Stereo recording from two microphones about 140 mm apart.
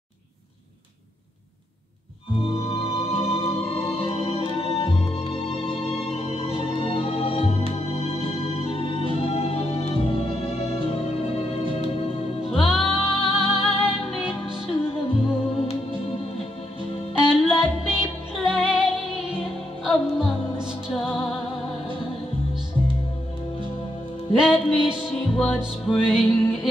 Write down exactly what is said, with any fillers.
Among the stars, let me see what spring is.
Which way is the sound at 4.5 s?
45° left (ahead or behind).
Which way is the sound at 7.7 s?
45° left (ahead or behind).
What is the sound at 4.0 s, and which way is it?
Organ, 40° left (ahead or behind).